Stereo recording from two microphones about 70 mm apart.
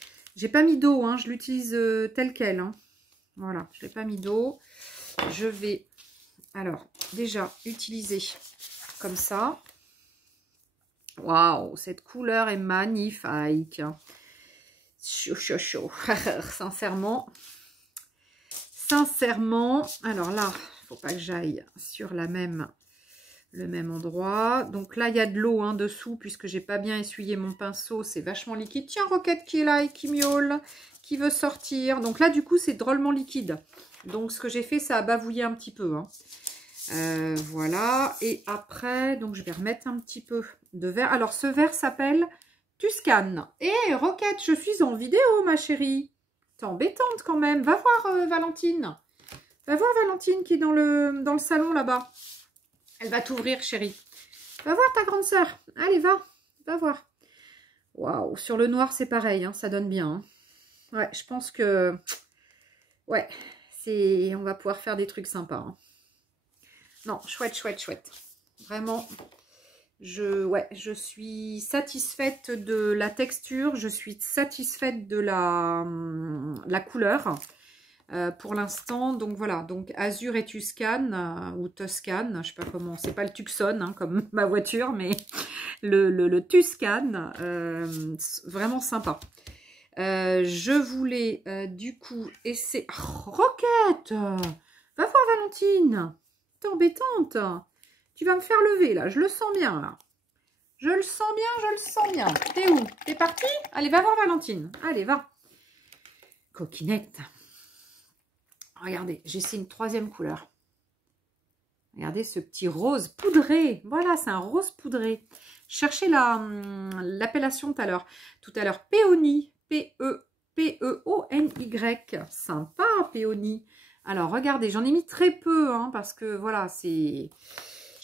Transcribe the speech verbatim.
J'ai pas mis d'eau, hein, je l'utilise euh, tel quel. Hein. Voilà, je n'ai pas mis d'eau. Je vais, alors, déjà utiliser comme ça. Waouh, cette couleur est magnifique. Chaud, chaud, chaud. Sincèrement. Sincèrement. Alors là, il ne faut pas que j'aille sur la même, le même endroit. Donc là, il y a de l'eau hein, dessous, puisque j'ai pas bien essuyé mon pinceau. C'est vachement liquide. Tiens, Roquette qui est là et qui miaule, qui veut sortir. Donc là, du coup, c'est drôlement liquide. Donc, ce que j'ai fait, ça a bavouillé un petit peu. Hein. Euh, voilà. Et après, donc, je vais remettre un petit peu de vert. Alors, ce vert s'appelle Tuscane. Et hey, Roquette, je suis en vidéo, ma chérie. T'es embêtante quand même. Va voir euh, Valentine. Va voir Valentine qui est dans le, dans le salon là-bas. Elle va t'ouvrir, chérie. Va voir ta grande sœur. Allez, va. Va voir. Waouh. Sur le noir, c'est pareil. Hein, ça donne bien. Hein. Ouais, je pense que... Ouais, c'est... on va pouvoir faire des trucs sympas. Hein. Non, chouette, chouette, chouette. Vraiment, je, ouais, je suis satisfaite de la texture. Je suis satisfaite de la, la couleur euh, pour l'instant. Donc voilà, donc Azur et Tuscane, euh, ou Toscane, je sais pas comment, c'est pas le Tucson hein, comme ma voiture, mais le, le, le Tuscane, euh, vraiment sympa. Euh, je voulais euh, du coup essayer... Oh, Roquette, va voir Valentine. T'es embêtante. Tu vas me faire lever là. Je le sens bien là. Je le sens bien, je le sens bien. T'es où? T'es parti? Allez, va voir Valentine. Allez, va. Coquinette. Regardez, j'essaie une troisième couleur. Regardez ce petit rose poudré. Voilà, c'est un rose poudré. Cherchez la l'appellation tout à l'heure. Tout à l'heure, péonie. P E P E O N Y. Sympa, péonie. Alors, regardez, j'en ai mis très peu, hein, parce que, voilà, c'est...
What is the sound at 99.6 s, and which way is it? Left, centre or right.
Speech, right.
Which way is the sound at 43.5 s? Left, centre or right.
Centre.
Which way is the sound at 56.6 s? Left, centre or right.
Right.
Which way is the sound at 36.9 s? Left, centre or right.
Centre.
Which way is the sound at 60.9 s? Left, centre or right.
Right.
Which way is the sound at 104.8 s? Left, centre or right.
Right.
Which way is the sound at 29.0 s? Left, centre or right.
Centre.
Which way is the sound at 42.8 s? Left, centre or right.
Right.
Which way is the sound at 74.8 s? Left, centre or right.
Right.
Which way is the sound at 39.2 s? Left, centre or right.
Right.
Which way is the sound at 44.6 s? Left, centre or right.
Right.